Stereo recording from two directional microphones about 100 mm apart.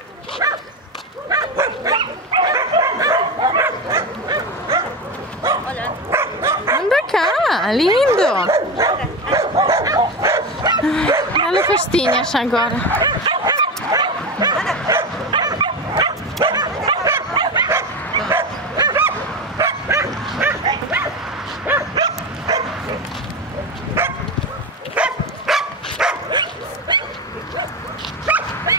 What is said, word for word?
Anda cá, lindo! Ai, olha festinhas agora.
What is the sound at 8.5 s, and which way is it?
Bow-wow, 30° right (ahead or behind).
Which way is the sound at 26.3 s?
50° right (ahead or behind).